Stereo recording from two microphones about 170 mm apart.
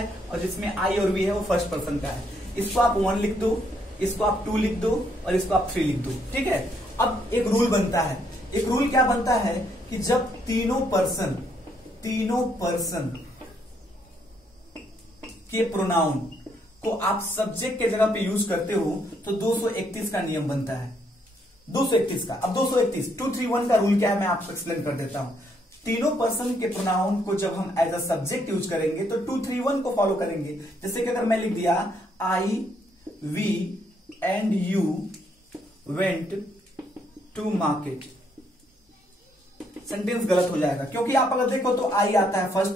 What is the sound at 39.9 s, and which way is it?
Speech, centre (ahead or behind).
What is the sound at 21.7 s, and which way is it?
Speech, 25° left (ahead or behind).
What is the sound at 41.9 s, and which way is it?
Speech, 15° left (ahead or behind).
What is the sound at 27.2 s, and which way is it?
Speech, 15° left (ahead or behind).